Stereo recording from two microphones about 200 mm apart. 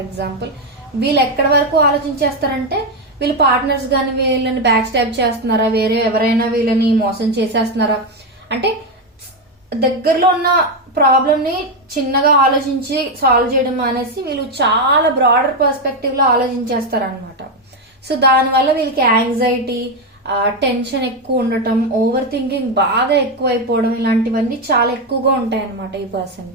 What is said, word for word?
Example వీళ్ళు ఎక్కడి వరకు ఆలోచించేస్తారంటే వీళ్ళు పార్ట్నర్స్ గాని వీళ్ళని బ్యాక్ స్టాబ్ చేస్తున్నారా, వేరే ఎవరైనా వీళ్ళని మోసం చేసేస్తున్నారా అంటే దగ్గరలో ఉన్న ప్రాబ్లం ని చిన్నగా ఆలోచించి సాల్వ్ చేయడం అనేసి వీళ్ళు చాలా బ్రాడర్ పర్స్పెక్టివ్ లో ఆలోచించేస్తారు అనమాట. సో దానివల్ల వీళ్ళకి యాంగ్జైటీ, టెన్షన్ ఎక్కువ ఉండటం, ఓవర్ థింకింగ్ బాగా ఎక్కువ అయిపోవడం ఇలాంటివన్నీ చాలా ఎక్కువగా ఉంటాయి అనమాట ఈ పర్సన్.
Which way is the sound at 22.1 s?
55° right (ahead or behind).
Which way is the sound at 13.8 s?
50° right (ahead or behind).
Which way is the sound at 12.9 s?
55° right (ahead or behind).